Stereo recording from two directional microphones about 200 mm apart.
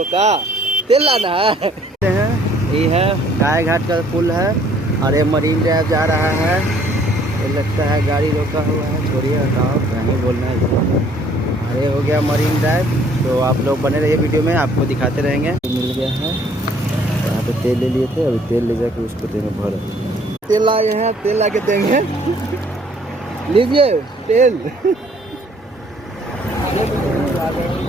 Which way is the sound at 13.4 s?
15° right (ahead or behind).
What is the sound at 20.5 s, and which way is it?
Speech, 25° right (ahead or behind).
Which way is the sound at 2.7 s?
30° right (ahead or behind).